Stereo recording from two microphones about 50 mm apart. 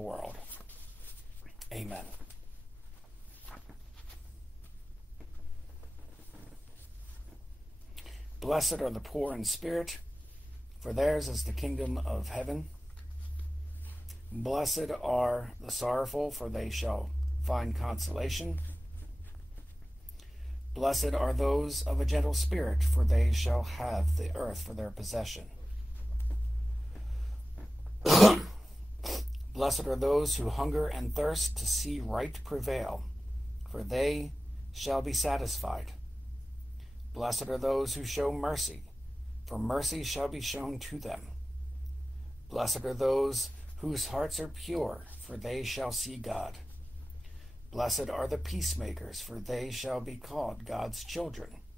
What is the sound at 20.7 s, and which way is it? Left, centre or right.
Speech, centre.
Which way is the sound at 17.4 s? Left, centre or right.
Centre.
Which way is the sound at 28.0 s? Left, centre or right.
Centre.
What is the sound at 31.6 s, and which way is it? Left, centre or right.
Speech, centre.